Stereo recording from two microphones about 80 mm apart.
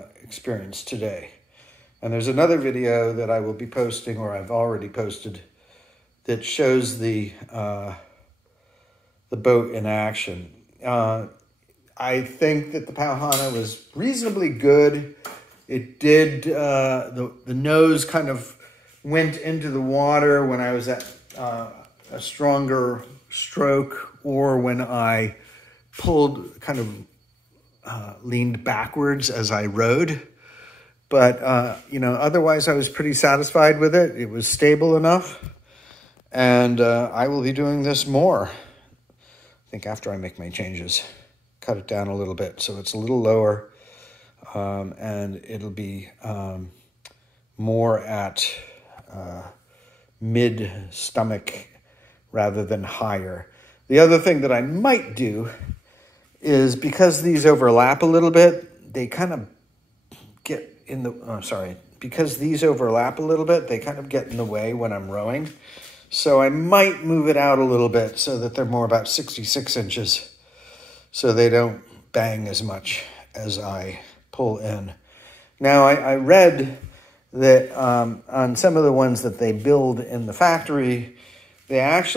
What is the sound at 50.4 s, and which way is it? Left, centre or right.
Speech, centre.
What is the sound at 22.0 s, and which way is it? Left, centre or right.
Speech, left.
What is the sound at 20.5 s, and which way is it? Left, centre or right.
Speech, left.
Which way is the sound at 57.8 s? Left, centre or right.
Centre.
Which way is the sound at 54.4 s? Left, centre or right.
Centre.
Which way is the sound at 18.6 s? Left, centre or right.
Left.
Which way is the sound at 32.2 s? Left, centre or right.
Left.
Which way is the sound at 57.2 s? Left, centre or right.
Centre.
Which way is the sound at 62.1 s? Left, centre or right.
Centre.